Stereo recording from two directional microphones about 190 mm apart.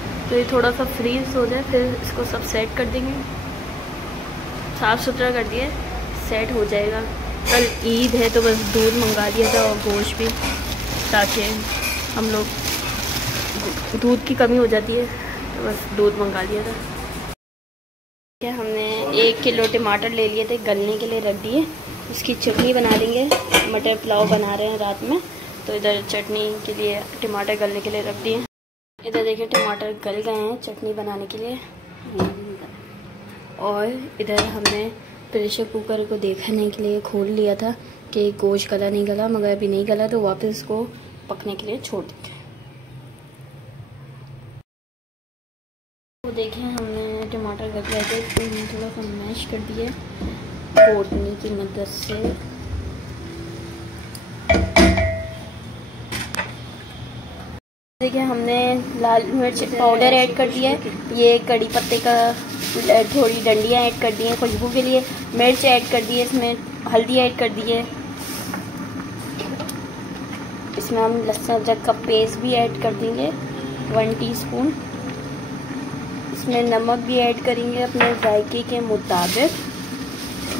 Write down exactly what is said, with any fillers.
तो ये थोड़ा सा फ्रीज हो जाए, फिर इसको सब सेट कर देंगे। साफ़ सुथरा कर दिए, सेट हो जाएगा। कल ईद है तो बस दूध मंगा दिया था और गोश्त भी, ताकि हम लोग दूध की कमी हो जाती है तो बस दूध मंगा लिया था। क्या हमने एक किलो टमाटर ले लिए थे, गलने के लिए रख दिए। उसकी चटनी बना देंगे। मटर पुलाव बना रहे हैं रात में, तो इधर चटनी के लिए टमाटर गलने के लिए रख दिए। इधर देखिए टमाटर गल गए हैं चटनी बनाने के लिए। और इधर हमने प्रेशर कुकर को देखने के लिए खोल लिया था कि गोश्त गला नहीं गला, मगर अभी नहीं गला, तो वापस इसको पकने के लिए छोड़ देते हैं। तो देखिए हमने टमाटर गल गए थे, तो थोड़ा सा मैश कर दिया घोटने की मदद से। देखिए हमने लाल मिर्च पाउडर ऐड कर दिया है, ये कड़ी पत्ते का थोड़ी डंडियाँ ऐड कर दी हैं खुशबू के लिए, मिर्च ऐड कर दी है, इसमें हल्दी ऐड कर दी है, इसमें हम लहसुन अदरक का पेस्ट भी ऐड कर देंगे वन टीस्पून। इसमें नमक भी ऐड करेंगे अपने जायके के मुताबिक।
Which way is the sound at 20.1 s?
15° right (ahead or behind).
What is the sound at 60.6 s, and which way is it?
Speech, 15° left (ahead or behind).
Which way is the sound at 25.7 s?
20° right (ahead or behind).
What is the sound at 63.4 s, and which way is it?
Speech, 15° left (ahead or behind).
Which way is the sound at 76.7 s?
15° left (ahead or behind).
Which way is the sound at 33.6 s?
10° right (ahead or behind).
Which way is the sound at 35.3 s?
25° right (ahead or behind).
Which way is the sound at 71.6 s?
15° left (ahead or behind).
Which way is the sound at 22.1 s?
40° right (ahead or behind).